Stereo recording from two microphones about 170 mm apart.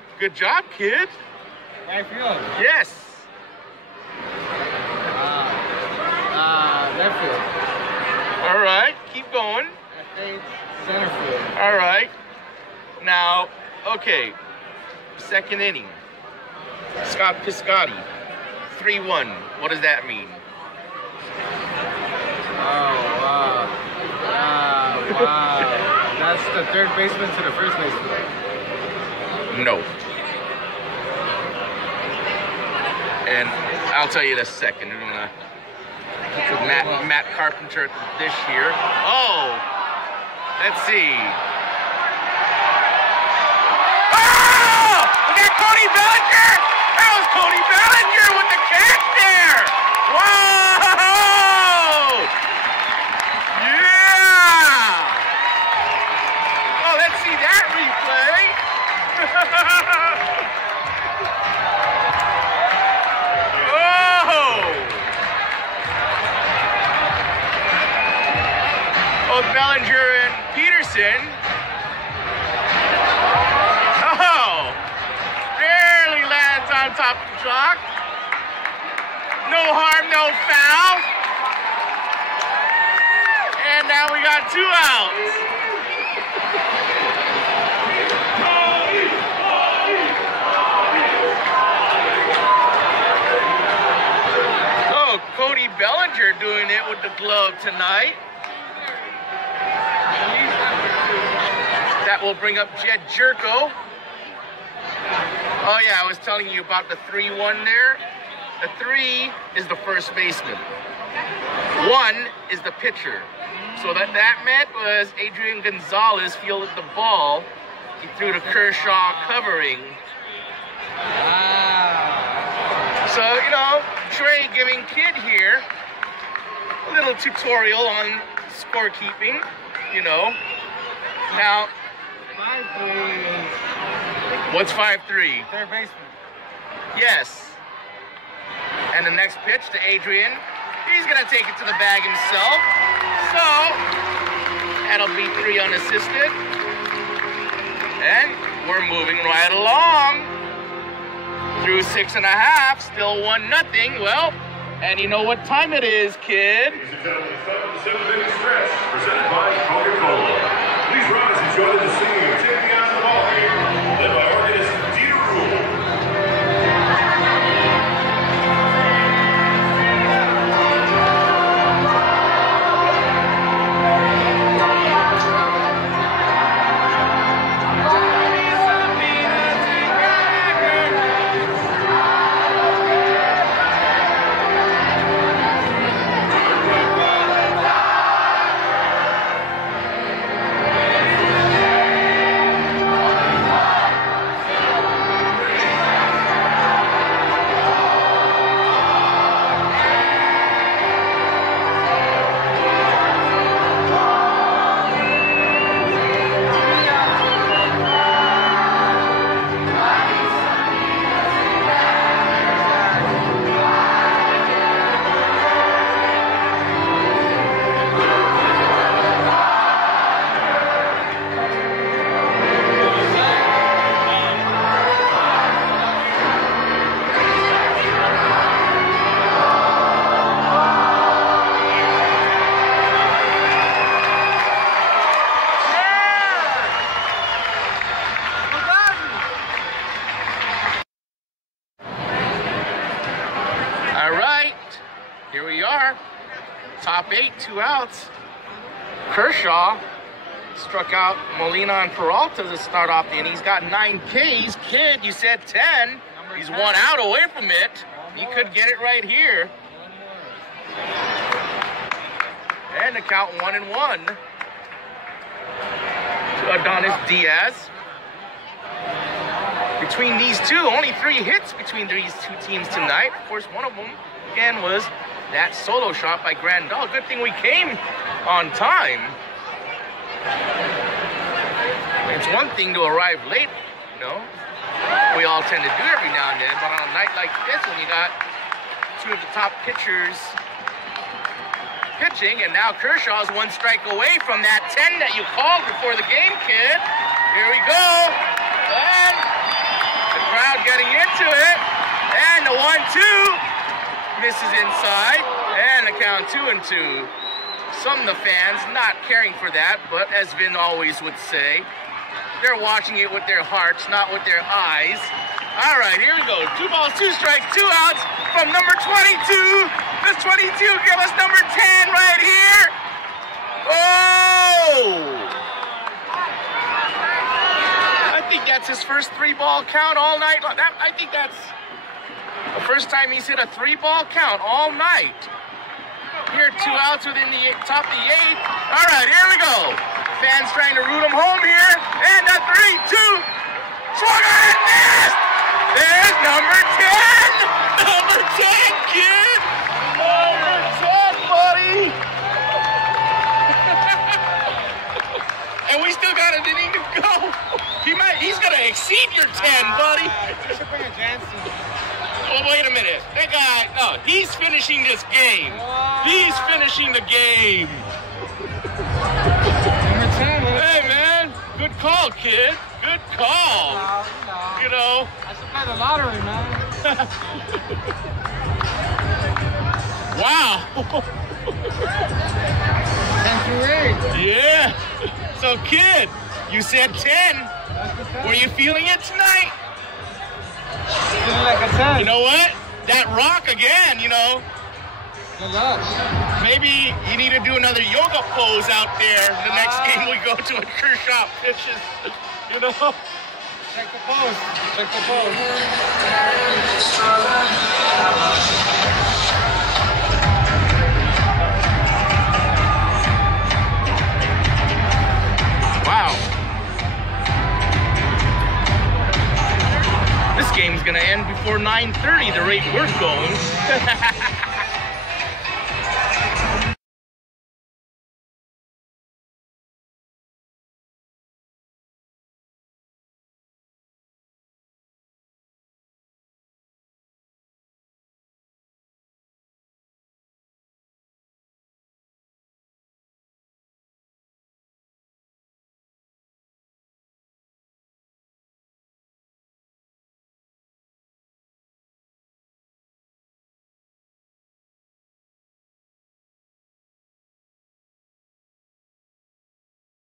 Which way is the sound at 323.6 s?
20° left (ahead or behind).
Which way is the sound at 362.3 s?
50° right (ahead or behind).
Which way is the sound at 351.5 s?
20° right (ahead or behind).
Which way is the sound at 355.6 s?
45° right (ahead or behind).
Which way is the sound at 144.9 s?
10° left (ahead or behind).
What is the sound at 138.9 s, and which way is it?
Speech, 15° left (ahead or behind).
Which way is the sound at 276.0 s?
10° left (ahead or behind).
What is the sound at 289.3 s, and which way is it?
Speech, 15° left (ahead or behind).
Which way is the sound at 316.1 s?
35° left (ahead or behind).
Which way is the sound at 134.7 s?
10° left (ahead or behind).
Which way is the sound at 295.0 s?
5° left (ahead or behind).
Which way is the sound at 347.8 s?
40° right (ahead or behind).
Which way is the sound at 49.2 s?
10° left (ahead or behind).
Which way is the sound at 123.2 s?
15° left (ahead or behind).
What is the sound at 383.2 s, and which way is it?
Music, 60° right (ahead or behind).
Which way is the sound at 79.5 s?
Centre (ahead or behind).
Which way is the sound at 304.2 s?
15° left (ahead or behind).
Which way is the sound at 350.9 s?
30° right (ahead or behind).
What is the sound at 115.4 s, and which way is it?
Speech, 10° left (ahead or behind).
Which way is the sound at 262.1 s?
5° left (ahead or behind).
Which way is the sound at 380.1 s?
40° right (ahead or behind).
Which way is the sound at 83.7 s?
5° right (ahead or behind).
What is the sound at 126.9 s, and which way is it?
Speech, 15° left (ahead or behind).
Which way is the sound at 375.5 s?
15° right (ahead or behind).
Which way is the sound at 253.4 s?
20° right (ahead or behind).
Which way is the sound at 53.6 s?
15° left (ahead or behind).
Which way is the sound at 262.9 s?
10° right (ahead or behind).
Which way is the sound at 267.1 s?
15° left (ahead or behind).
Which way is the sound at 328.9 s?
20° left (ahead or behind).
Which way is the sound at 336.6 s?
25° left (ahead or behind).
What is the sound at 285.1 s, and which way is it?
Speech, 10° left (ahead or behind).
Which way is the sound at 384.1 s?
40° right (ahead or behind).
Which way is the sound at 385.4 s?
50° right (ahead or behind).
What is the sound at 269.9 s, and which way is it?
Speech, 15° left (ahead or behind).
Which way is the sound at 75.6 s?
Centre (ahead or behind).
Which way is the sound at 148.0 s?
10° left (ahead or behind).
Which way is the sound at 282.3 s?
25° left (ahead or behind).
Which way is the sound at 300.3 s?
15° left (ahead or behind).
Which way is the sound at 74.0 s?
Centre (ahead or behind).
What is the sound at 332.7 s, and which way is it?
Speech, 25° left (ahead or behind).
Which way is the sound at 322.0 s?
15° left (ahead or behind).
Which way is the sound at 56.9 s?
10° left (ahead or behind).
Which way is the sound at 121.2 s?
60° right (ahead or behind).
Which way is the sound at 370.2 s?
50° right (ahead or behind).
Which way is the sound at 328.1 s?
35° left (ahead or behind).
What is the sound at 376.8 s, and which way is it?
Speech, 45° right (ahead or behind).